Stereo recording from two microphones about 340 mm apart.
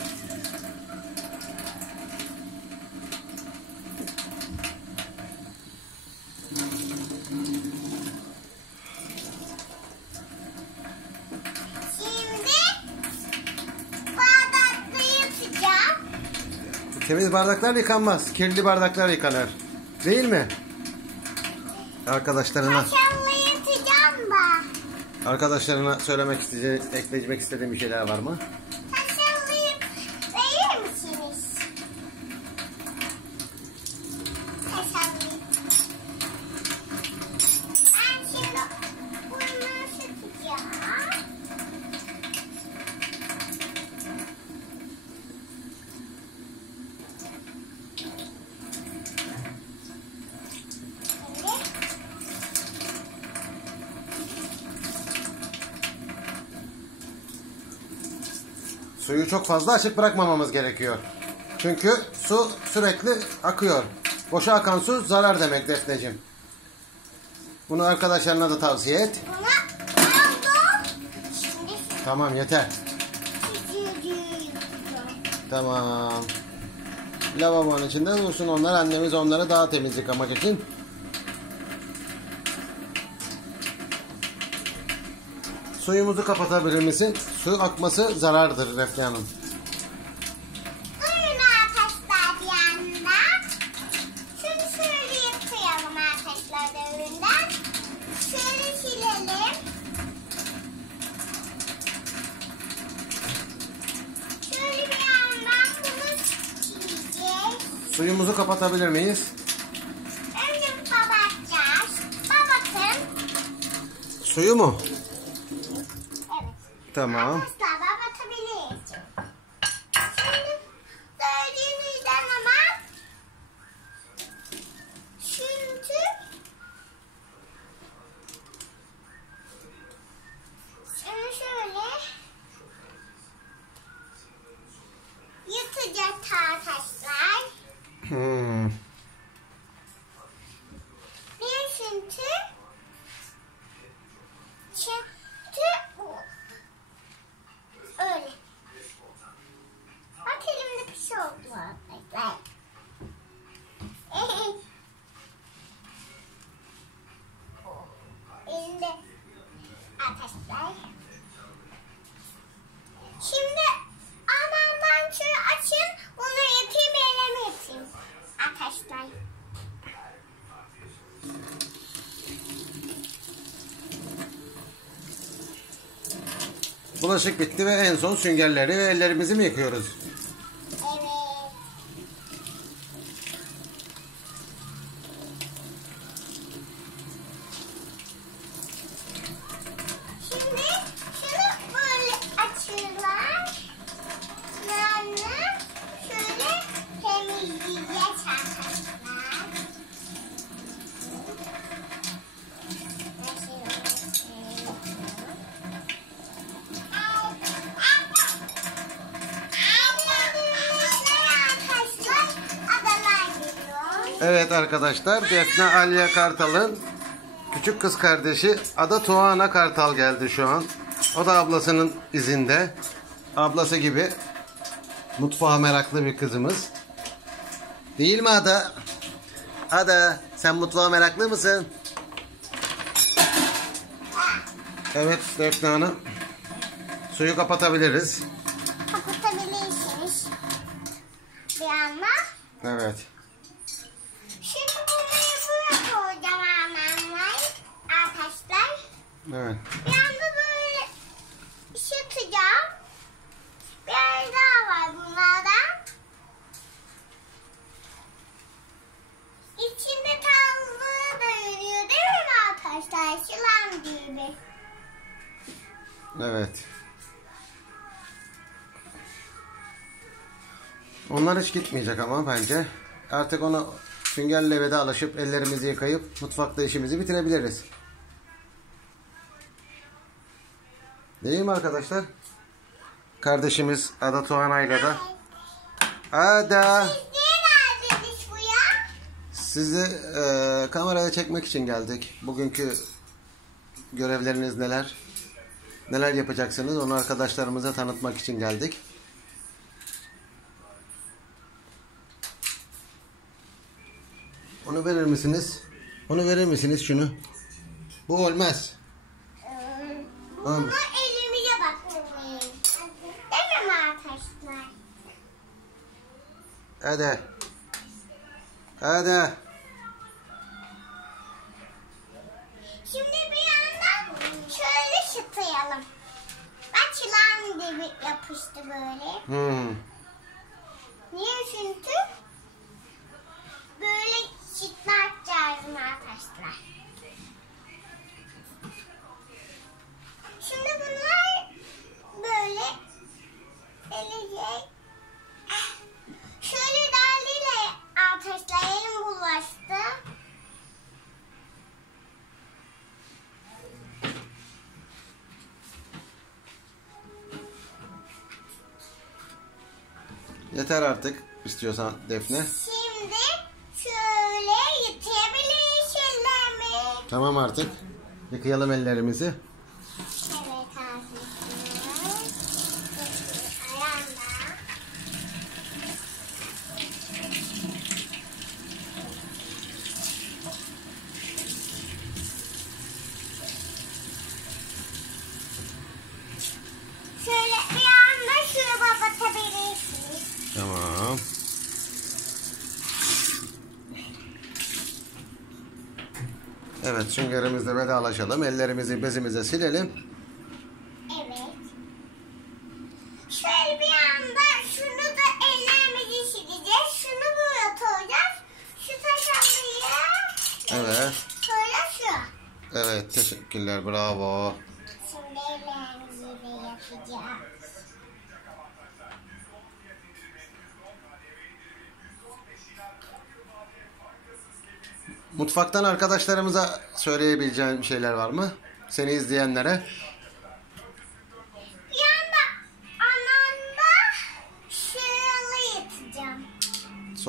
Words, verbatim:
Temiz bardaklar yıkanmaz. Kirli bardaklar yıkanır. Değil mi? Arkadaşlarına Arkadaşlarına söylemek istediğin, eklemek istediğin bir şeyler var mı? Taşallayıp verir misiniz? Taşallayıp. Ben şimdi bunu sıkacağım. Suyu çok fazla açık bırakmamamız gerekiyor. Çünkü su sürekli akıyor. Boşa akan su zarar demek Defneciğim. Bunu arkadaşlarına da tavsiye et. Tamam, yeter. Tamam. Lavabonun içinde dursun onlar. Annemiz onları daha temiz yıkamak için. Suyumuzu kapatabilir misin? Su akması zarardır Defne Hanım. Durun arkadaşlar bir anda. Şunu şöyle yıkayalım arkadaşlar önünden. Şöyle silelim. Şöyle bir yandan bunu sileceğiz. Suyumuzu kapatabilir miyiz? Önce kapatacağız. Bakın. Suyu mu? Tamam. Arkadaşlar bakabiliriz. Şimdi söylediğinizden ama çünkü şimdi şöyle yıkacağız arkadaşlar. Hmm. Bir çünkü çünkü öyle. Bak elimde pis oldu arkadaşlar. Elimde arkadaşlar. Şimdi anamdan şunu açın. Bunu yıkayıp elime yapayım arkadaşlar. Bulaşık bitti ve en son süngerleri ve ellerimizi mi yıkıyoruz? Evet. Şimdi şunu böyle açıyorlar. Yani şöyle temizleyeceğiz arkadaşlar. Evet arkadaşlar, Defne Alya Kartal'ın küçük kız kardeşi Ada Tuana Kartal geldi şu an. O da ablasının izinde. Ablası gibi mutfağa meraklı bir kızımız. Değil mi Ada? Ada, sen mutfağa meraklı mısın? Evet Defne Hanım. Suyu kapatabiliriz. Kapatabilirsiniz. Bir anda. Evet. Şimdi bunu buraya koyacağım arkadaşlar. Evet. Bir anda böyle ışıtacağım. Bir yer daha var bunlardan. İçinde tazlığı da yürüyor değil mi arkadaşlar? Şılan gibi. Evet. Onlar hiç gitmeyecek ama bence. Artık ona süngerle vedalaşıp ellerimizi yıkayıp mutfakta işimizi bitirebiliriz. Değil mi arkadaşlar? Kardeşimiz Ada Tuana'yla da. Ada. Sizi e, kameraya çekmek için geldik. Bugünkü görevleriniz neler? Neler yapacaksınız? Onu arkadaşlarımıza tanıtmak için geldik. Onu verir misiniz? Onu verir misiniz şunu? Bu olmaz. Ee, bunu elimize batırmayın. Değil mi arkadaşlar? Hadi. Hadi. Şimdi bir yandan şöyle çıtayalım. Açılan gibi yapıştı böyle. Hmm. Niye çünkü? Böyle çıtlatacağız arkadaşlar. Şimdi bunlar böyle gelecek. Şöyle derliyle arkadaşlar elim bulaştı. Yeter artık istiyorsan Defne. Şimdi şöyle yıkayabiliriz ellerimi. Tamam artık. Yıkayalım ellerimizi. Evet arkadaşlar. Ayağımda. Şöyle bir anda şuruba batabilirsiniz. Tamam. Evet, süngerimizle vedalaşalım. Ellerimizi bezimize silelim. Evet. Şöyle bir anda şunu da ellerimizi sileceğiz. Şunu buraya koyacağız. Şu taşanlıyı. Evet. Sonra şu. Evet, teşekkürler. Bravo. Şimdi ellerimizi de yapacağız. Mutfaktan arkadaşlarımıza söyleyebileceğim şeyler var mı? Seni izleyenlere. Bir anda ananda şuralı yatacağım.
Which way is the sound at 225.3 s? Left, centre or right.
Centre.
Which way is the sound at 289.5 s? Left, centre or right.
Centre.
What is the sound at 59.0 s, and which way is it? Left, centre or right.
Speech, centre.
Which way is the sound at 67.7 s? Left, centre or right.
Centre.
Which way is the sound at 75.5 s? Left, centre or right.
Centre.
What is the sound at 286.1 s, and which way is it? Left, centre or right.
Speech, centre.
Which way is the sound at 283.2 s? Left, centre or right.
Centre.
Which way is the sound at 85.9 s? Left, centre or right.
Centre.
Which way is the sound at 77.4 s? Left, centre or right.
Centre.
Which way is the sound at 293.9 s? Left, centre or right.
Centre.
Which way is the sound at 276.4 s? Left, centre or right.
Centre.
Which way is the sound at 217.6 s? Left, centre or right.
Centre.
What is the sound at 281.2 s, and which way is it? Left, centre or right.
A man's voice, centre.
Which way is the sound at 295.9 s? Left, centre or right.
Centre.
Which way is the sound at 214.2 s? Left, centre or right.
Centre.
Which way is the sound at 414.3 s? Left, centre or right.
Centre.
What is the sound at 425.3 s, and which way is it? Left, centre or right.
Speech, centre.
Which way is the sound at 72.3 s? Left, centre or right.
Centre.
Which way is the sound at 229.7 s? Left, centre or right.
Centre.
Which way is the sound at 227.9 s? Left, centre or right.
Centre.